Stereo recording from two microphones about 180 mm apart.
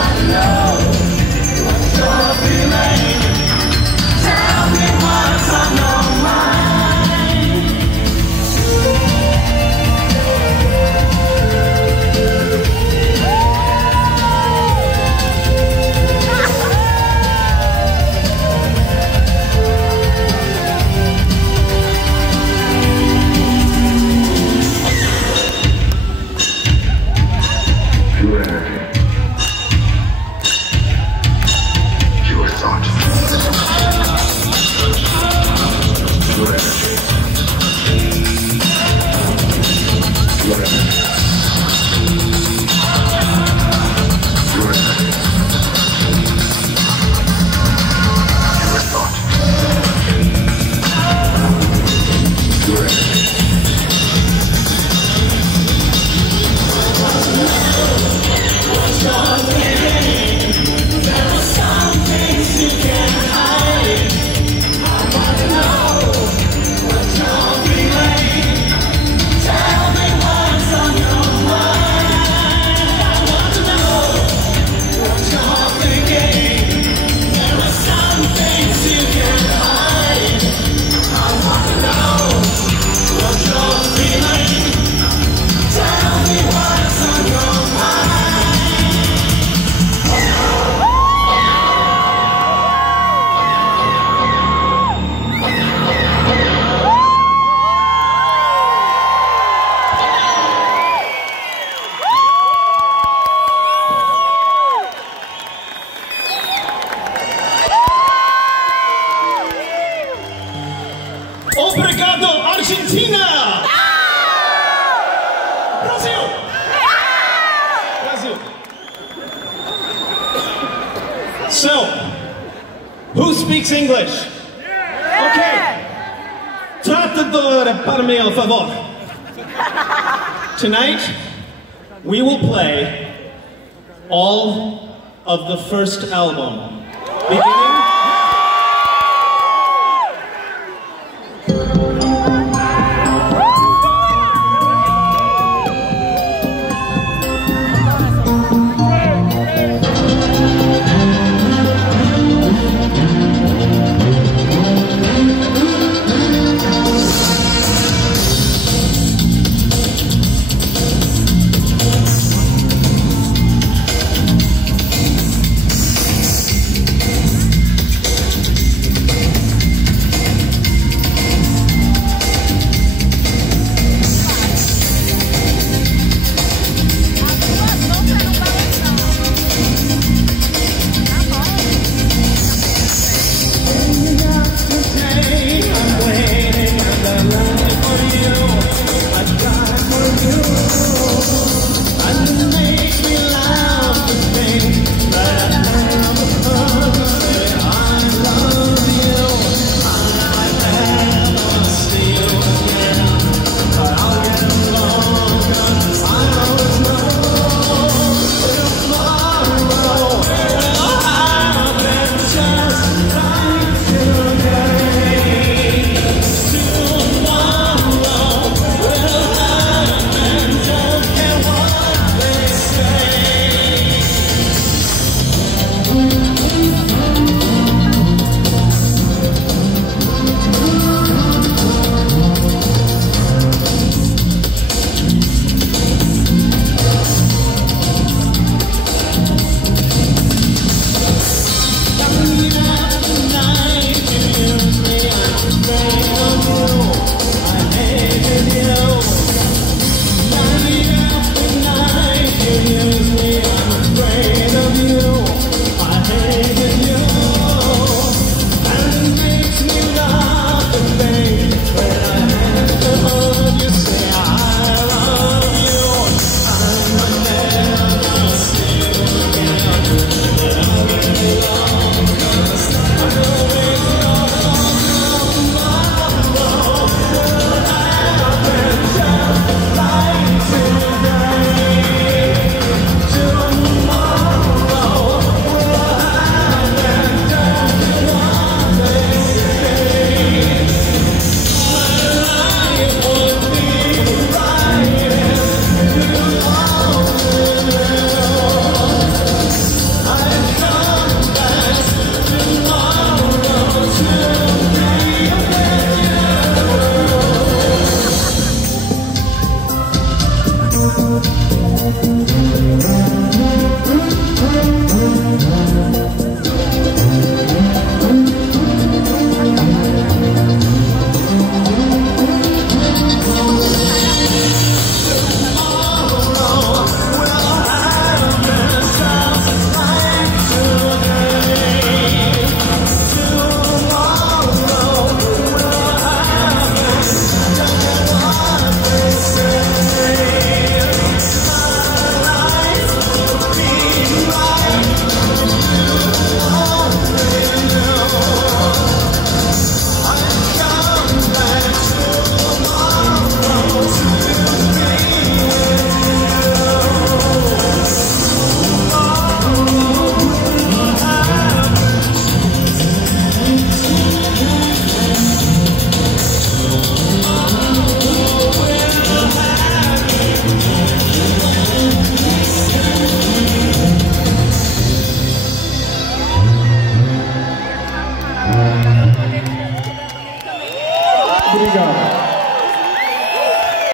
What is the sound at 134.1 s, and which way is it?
A man's voice, 30° left (ahead or behind).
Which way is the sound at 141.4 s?
20° left (ahead or behind).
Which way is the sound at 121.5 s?
30° left (ahead or behind).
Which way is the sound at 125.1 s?
15° left (ahead or behind).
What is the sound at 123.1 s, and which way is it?
A man's voice, 35° left (ahead or behind).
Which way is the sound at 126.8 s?
35° left (ahead or behind).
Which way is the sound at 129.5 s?
10° left (ahead or behind).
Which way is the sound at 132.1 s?
35° left (ahead or behind).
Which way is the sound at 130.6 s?
35° left (ahead or behind).